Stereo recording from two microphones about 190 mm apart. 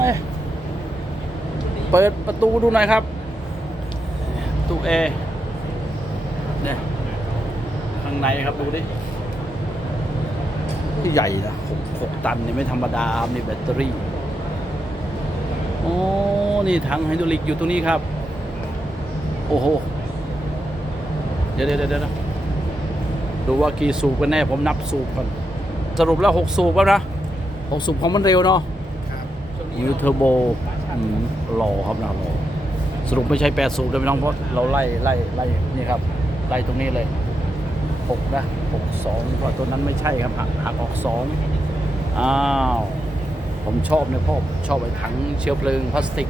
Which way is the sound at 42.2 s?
5° right (ahead or behind).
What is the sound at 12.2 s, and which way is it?
Speech, 5° left (ahead or behind).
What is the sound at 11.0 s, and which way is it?
Speech, 15° left (ahead or behind).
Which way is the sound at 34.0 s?
10° right (ahead or behind).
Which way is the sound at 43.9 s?
10° right (ahead or behind).